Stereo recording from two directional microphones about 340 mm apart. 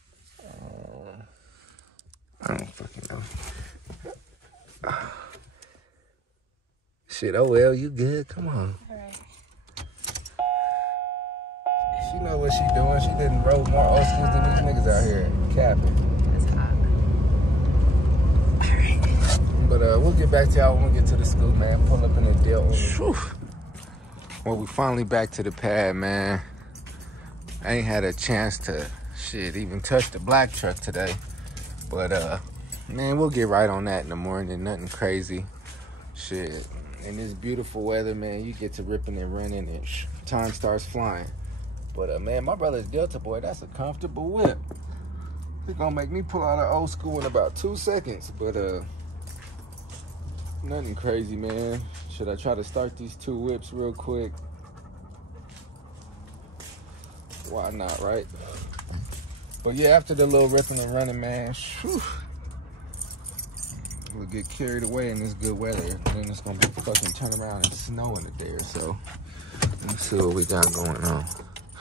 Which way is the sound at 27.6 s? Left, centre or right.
Centre.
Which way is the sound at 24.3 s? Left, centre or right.
Centre.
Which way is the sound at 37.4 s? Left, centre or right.
Centre.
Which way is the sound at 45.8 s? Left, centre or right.
Right.